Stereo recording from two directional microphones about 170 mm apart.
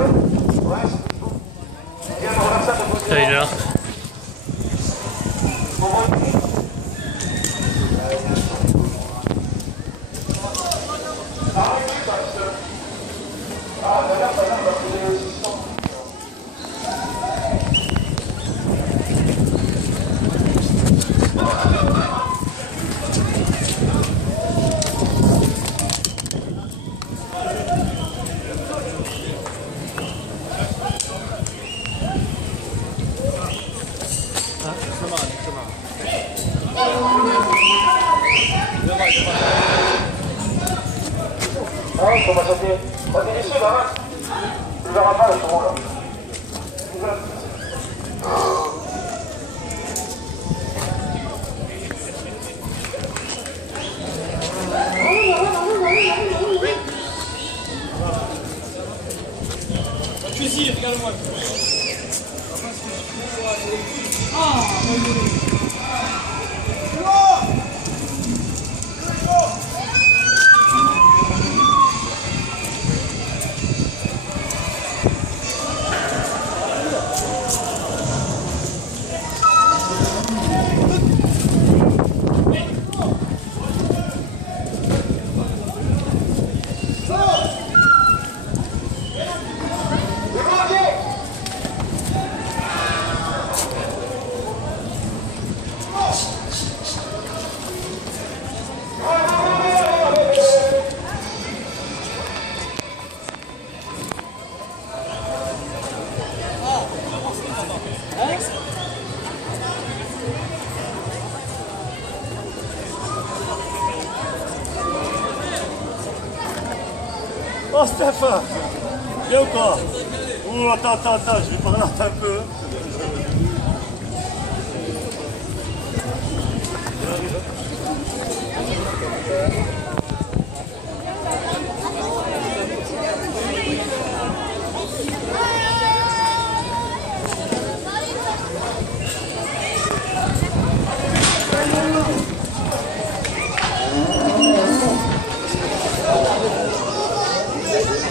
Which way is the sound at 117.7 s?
30° left (ahead or behind).